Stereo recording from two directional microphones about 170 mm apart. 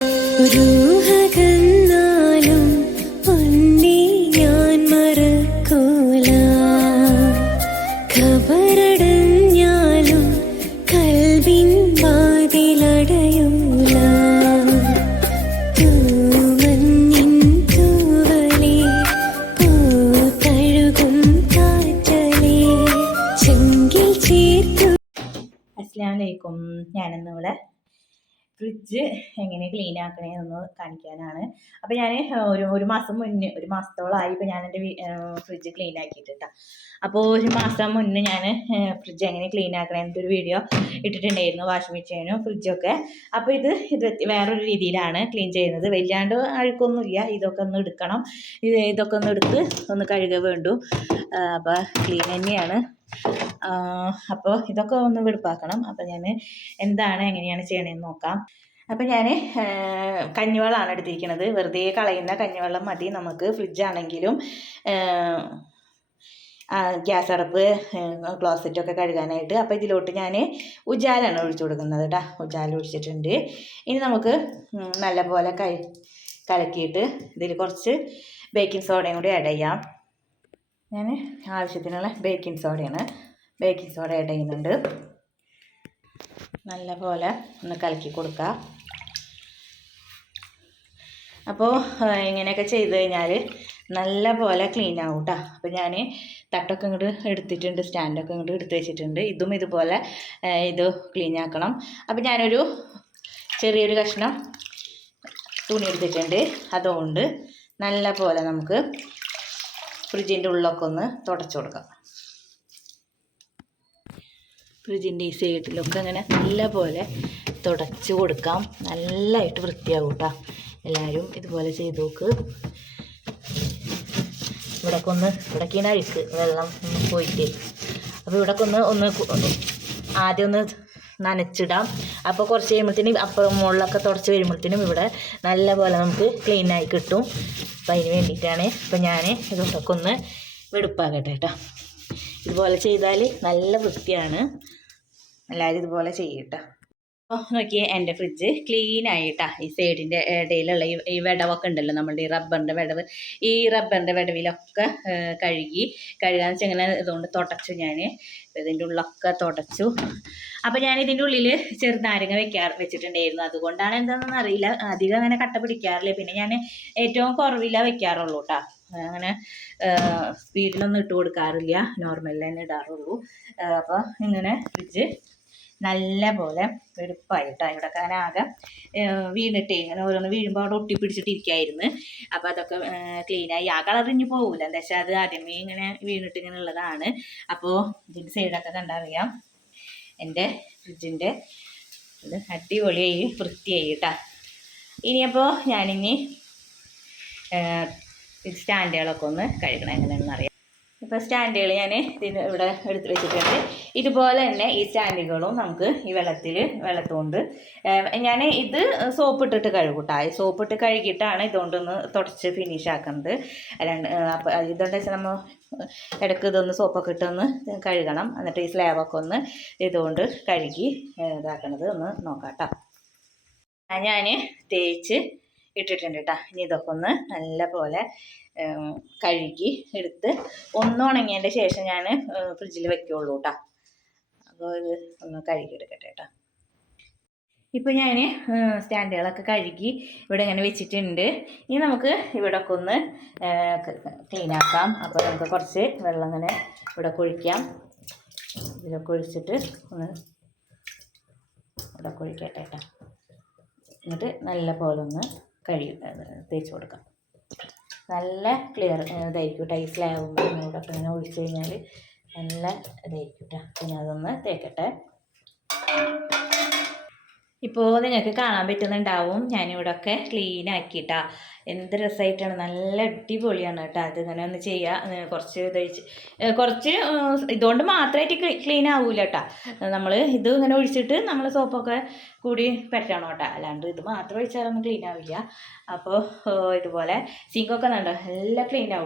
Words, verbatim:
റൂഹകന്നാലും പൊന്നെ ഞാൻ മറക്കൂല, ഖബറടഞ്ഞാലും കൽവിൻ വാതിലടയൂല. തൂമഞ്ഞിൻ തൂവലേ, പൂത്തഴുകും കാറ്റലേ, ചെങ്കിൽ ചേർത്തു. അസ്സലാമു അലൈക്കും. ഞാനിന്നിവിടെ ഫ്രിഡ്ജ് എങ്ങനെ ക്ലീൻ ആക്കണേന്നൊന്ന് കാണിക്കാനാണ്. അപ്പോൾ ഞാൻ ഒരു ഒരു മാസം മുന്നേ ഒരു മാസത്തോളമായി ഇപ്പോൾ ഞാൻ എൻ്റെ ഫ്രിഡ്ജ് ക്ലീൻ ആക്കിയിട്ടാ. അപ്പോൾ ഒരു മാസം മുന്നേ ഞാൻ ഫ്രിഡ്ജ് എങ്ങനെ ക്ലീൻ ആക്കണേന്നൊരു ഒരു വീഡിയോ ഇട്ടിട്ടുണ്ടായിരുന്നു, വാഷിംഗ് മെഷീനും ഫ്രിഡ്ജൊക്കെ. അപ്പോൾ ഇത് ഇത് വേറൊരു രീതിയിലാണ് ക്ലീൻ ചെയ്യുന്നത്. വല്ലാണ്ട് അഴുക്കൊന്നുമില്ല. ഇതൊക്കെ ഒന്ന് എടുക്കണം, ഇത് ഇതൊക്കെ ഒന്ന് എടുത്ത് ഒന്ന് കഴുക വേണ്ടു. അപ്പോൾ ക്ലീൻ തന്നെയാണ്. അപ്പോൾ ഇതൊക്കെ ഒന്ന് വെടുപ്പാക്കണം. അപ്പോൾ ഞാൻ എന്താണ് എങ്ങനെയാണ് ചെയ്യണമെന്ന് നോക്കാം. അപ്പം ഞാൻ കഞ്ഞിവെള്ളമാണ് എടുത്തിരിക്കുന്നത്. വെറുതെ കളയുന്ന കഞ്ഞിവെള്ളം മതി നമുക്ക്. ഫ്രിഡ്ജാണെങ്കിലും ഗ്യാസ് അടുപ്പ്, ക്ലോസറ്റൊക്കെ കഴുകാനായിട്ട്. അപ്പോൾ ഇതിലോട്ട് ഞാൻ ഉജാലാണ് ഒഴിച്ചു കൊടുക്കുന്നത് കേട്ടോ. ഉജാല ഒഴിച്ചിട്ടുണ്ട്. ഇനി നമുക്ക് നല്ലപോലെ കൈ കലക്കിയിട്ട് ഇതിൽ കുറച്ച് ബേക്കിംഗ് സോഡയും കൂടി ആഡ് ചെയ്യാം. ഞാൻ ആവശ്യത്തിനുള്ള ബേക്കിംഗ് സോഡയാണ് ബേക്കിംഗ് സോഡ ആഡ് ചെയ്യുന്നുണ്ട്. നല്ലപോലെ ഒന്ന് കലക്കി കൊടുക്കുക. അപ്പോൾ ഇങ്ങനെയൊക്കെ ചെയ്ത് കഴിഞ്ഞാൽ നല്ല പോലെ ക്ലീൻ ആവും കേട്ടോ. അപ്പോൾ ഞാൻ തട്ടൊക്കെ ഇങ്ങോട്ട് എടുത്തിട്ടുണ്ട്, സ്റ്റാൻഡൊക്കെ ഇങ്ങോട്ട് എടുത്ത് വെച്ചിട്ടുണ്ട്. ഇതും ഇതുപോലെ ഇത് ക്ലീൻ ആക്കണം. അപ്പോൾ ഞാനൊരു ചെറിയൊരു കഷ്ണം തുണി എടുത്തിട്ടുണ്ട്. അതുകൊണ്ട് നല്ല പോലെ നമുക്ക് ഫ്രിഡ്ജിൻ്റെ ഉള്ളൊക്കെ ഒന്ന് തുടച്ചു കൊടുക്കാം. ഫ്രിഡ്ജിൻ്റെ ഈ സൈഡിലൊക്കെ അങ്ങനെ നല്ല പോലെ തുടച്ച് കൊടുക്കാം. നല്ലതായിട്ട് വൃത്തിയാവും കേട്ടോ. എല്ലാവരും ഇതുപോലെ ചെയ്ത് നോക്ക്. ഇവിടൊക്കെ ഒന്ന് ഇവിടേക്കാണ് അഴുക്ക്, വെള്ളം പോയിട്ട്. അപ്പോൾ ഇവിടൊക്കെ ഒന്ന് ഒന്ന് ആദ്യം ഒന്ന് നനച്ചിടാം. അപ്പോൾ കുറച്ച് കഴിയുമ്പോഴത്തേനും അപ്പുറം മുകളിലൊക്കെ തുടച്ച് വരുമ്പോഴത്തേനും ഇവിടെ നല്ല പോലെ നമുക്ക് ക്ലീനായി കിട്ടും. അപ്പം അതിന് വേണ്ടിയിട്ടാണ്. അപ്പം ഞാൻ ഇതൊക്കെ ഒന്ന് വെടുപ്പാക്കട്ടെ കേട്ടോ. ഇതുപോലെ ചെയ്താൽ നല്ല വൃത്തിയാണ്. എല്ലാവരും ഇതുപോലെ ചെയ്യട്ടോ. അപ്പോൾ നോക്കിയേ, എൻ്റെ ഫ്രിഡ്ജ് ക്ലീൻ ആയിട്ടാ. ഈ സൈഡിൻ്റെ ഇടയിലുള്ള ഈ ഈ വിടവൊക്കെ ഉണ്ടല്ലോ, നമ്മളുടെ ഈ റബ്ബറിൻ്റെ വിടവ്, ഈ റബ്ബറിൻ്റെ വിടവിലൊക്കെ കഴുകി കഴുകാന്ന് വെച്ചാൽ ഇങ്ങനെ ഇതുകൊണ്ട് തുടച്ചു. ഞാൻ ഇതിൻ്റെ ഉള്ളൊക്കെ തുടച്ചു. അപ്പോൾ ഞാൻ ഇതിൻ്റെ ഉള്ളിൽ ചെറുനാരങ്ങ വെക്കാ വെച്ചിട്ടുണ്ടായിരുന്നു. അതുകൊണ്ടാണ് എന്താണെന്ന് അറിയില്ല, അധികം അങ്ങനെ കട്ട പിടിക്കാറില്ല. പിന്നെ ഞാൻ ഏറ്റവും കുറവില വെക്കാറുള്ളൂ കേട്ടോ. അങ്ങനെ സ്പീഡിലൊന്നും ഇട്ട് കൊടുക്കാറില്ല, നോർമലിൽ തന്നെ ഇടാറുള്ളൂ. അപ്പോൾ ഇങ്ങനെ ഫ്രിഡ്ജ് നല്ല പോലെ വെടുപ്പായിട്ടോ. ഇവിടെയൊക്കെ അങ്ങനെ ആകെ വീണിട്ടേ അങ്ങനെ ഓരോന്ന് വീഴുമ്പോൾ അവിടെ ഒട്ടിപ്പിടിച്ചിട്ടിരിക്കുകയായിരുന്നു. അപ്പോൾ അതൊക്കെ ക്ലീനായി. ആ കളറിഞ്ഞ് പോകില്ല, എന്താ വെച്ചാൽ അത് ആദ്യമേ ഇങ്ങനെ വീണിട്ട് ഇങ്ങനെ ഉള്ളതാണ്. അപ്പോൾ ഇതിൻ്റെ സൈഡൊക്കെ കണ്ടറിയാം എൻ്റെ ഫ്രിഡ്ജിൻ്റെ ഇത് അടിപൊളിയായി വൃത്തിയായി കേട്ടോ. ഇനിയപ്പോൾ ഞാനിനി സ്റ്റാൻഡുകളൊക്കെ ഒന്ന് കഴുകണം എങ്ങനെയാണെന്ന് അറിയാം. ഇപ്പോൾ സ്റ്റാൻഡുകൾ ഞാൻ ഇതിന് ഇവിടെ എടുത്ത് വെച്ചിട്ടുണ്ട്. ഇതുപോലെ തന്നെ ഈ സ്റ്റാൻഡുകളും നമുക്ക് ഈ വെള്ളത്തിൽ വെള്ളത്തുകൊണ്ട് ഞാൻ ഇത് സോപ്പ് ഇട്ടിട്ട് കഴുകൂട്ടാ. ഈ സോപ്പ് ഇട്ട് കഴുകിയിട്ടാണ് ഇതുകൊണ്ടൊന്ന് തുടച്ച് ഫിനിഷ് ആക്കുന്നത്. അല്ലാണ്ട് അപ്പോൾ ഇതുകൊണ്ട് വെച്ചാൽ നമ്മൾ ഇടയ്ക്ക് ഇതൊന്ന് സോപ്പൊക്കെ ഇട്ടൊന്ന് കഴുകണം. എന്നിട്ട് ഈ സ്ലാബൊക്കെ ഒന്ന് ഇതുകൊണ്ട് കഴുകി ഇതാക്കണത് ഒന്ന് നോക്കാം കേട്ടോ. ഞാൻ തേച്ച് ഇട്ടിട്ടുണ്ട് കേട്ടോ. ഇനി ഇതൊക്കെ ഒന്ന് നല്ല പോലെ കഴുകി എടുത്ത് ഒന്ന് ഉണങ്ങിയതിൻ്റെ ശേഷം ഞാൻ ഫ്രിഡ്ജിൽ വെക്കുകയുള്ളൂ കേട്ടോ. അപ്പോൾ ഇത് ഒന്ന് കഴുകിയെടുക്കട്ടെ കേട്ടോ. ഇപ്പോൾ ഞാൻ സ്റ്റാൻഡുകളൊക്കെ കഴുകി ഇവിടെ ഇങ്ങനെ വെച്ചിട്ടുണ്ട്. ഇനി നമുക്ക് ഇവിടെയൊക്കെ ഒന്ന് ക്ലീൻ ആക്കാം. അപ്പോൾ നമുക്ക് കുറച്ച് വെള്ളം ഇങ്ങനെ ഇവിടെ ഒഴിക്കാം. ഇതിലൊക്കെ ഒഴിച്ചിട്ട് ഒന്ന് ഇവിടെ ഒഴിക്കട്ടെ കേട്ടോ. എന്നിട്ട് നല്ല പോലെ ഒന്ന് കഴുകി തേച്ച് കൊടുക്കാം. നല്ല ക്ലിയർ ഇതായിരിക്കും കേട്ടോ. ഈ സ്ലാബും ഇങ്ങോട്ടൊക്കെ ഇങ്ങനെ ഒഴിച്ച് കഴിഞ്ഞാൽ നല്ല ഇതായിരിക്കും കേട്ടോ. പിന്നെ അതൊന്ന് തേക്കട്ടെ. ഇപ്പോൾ നിങ്ങൾക്ക് കാണാൻ പറ്റുന്നുണ്ടാവും ഞാനിവിടെയൊക്കെ ക്ലീൻ ആക്കിയിട്ടാ. എന്ത് രസമായിട്ടാണ്, നല്ല അടിപൊളിയാണ് കേട്ടോ. അതിങ്ങനെ ഒന്ന് ചെയ്യുക. കുറച്ച് ഇതഴിച്ച് കുറച്ച് ഇതുകൊണ്ട് മാത്രമായിട്ട് ക്ലീൻ ആവില്ല കേട്ടോ. നമ്മൾ ഇത് ഇങ്ങനെ ഒഴിച്ചിട്ട് നമ്മൾ സോപ്പൊക്കെ കൂടി പറ്റണം കേട്ടോ. അല്ലാണ്ട് ഇത് മാത്രം ഒഴിച്ചാലൊന്നും ക്ലീൻ ആവില്ല. അപ്പോൾ ഇതുപോലെ സിങ്കൊക്കെ നല്ല ക്ലീൻ ആവും.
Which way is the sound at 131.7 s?
15° right (ahead or behind).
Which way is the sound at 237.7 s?
10° left (ahead or behind).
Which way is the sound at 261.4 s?
20° left (ahead or behind).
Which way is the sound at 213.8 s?
10° right (ahead or behind).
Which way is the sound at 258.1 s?
20° left (ahead or behind).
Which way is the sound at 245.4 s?
10° left (ahead or behind).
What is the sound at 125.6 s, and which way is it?
Speech, 20° right (ahead or behind).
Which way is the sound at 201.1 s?
Centre (ahead or behind).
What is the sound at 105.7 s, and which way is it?
A woman's voice, centre (ahead or behind).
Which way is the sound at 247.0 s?
30° left (ahead or behind).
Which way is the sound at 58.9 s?
5° left (ahead or behind).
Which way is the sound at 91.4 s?
5° left (ahead or behind).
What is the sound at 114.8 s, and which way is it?
Speech, 5° right (ahead or behind).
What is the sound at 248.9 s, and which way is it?
A woman's voice, 25° left (ahead or behind).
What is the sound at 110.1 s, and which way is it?
A woman's voice, centre (ahead or behind).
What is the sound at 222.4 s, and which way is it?
Speech, centre (ahead or behind).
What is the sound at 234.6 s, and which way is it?
Speech, centre (ahead or behind).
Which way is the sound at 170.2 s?
15° right (ahead or behind).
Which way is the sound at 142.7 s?
35° right (ahead or behind).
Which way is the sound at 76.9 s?
15° left (ahead or behind).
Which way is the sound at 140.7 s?
15° right (ahead or behind).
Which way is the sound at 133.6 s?
15° right (ahead or behind).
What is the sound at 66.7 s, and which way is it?
Speech, 5° left (ahead or behind).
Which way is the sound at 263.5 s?
20° left (ahead or behind).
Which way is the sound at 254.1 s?
30° left (ahead or behind).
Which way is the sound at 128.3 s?
15° right (ahead or behind).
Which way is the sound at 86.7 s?
5° left (ahead or behind).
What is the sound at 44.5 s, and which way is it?
A woman's voice, 5° right (ahead or behind).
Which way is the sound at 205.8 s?
25° right (ahead or behind).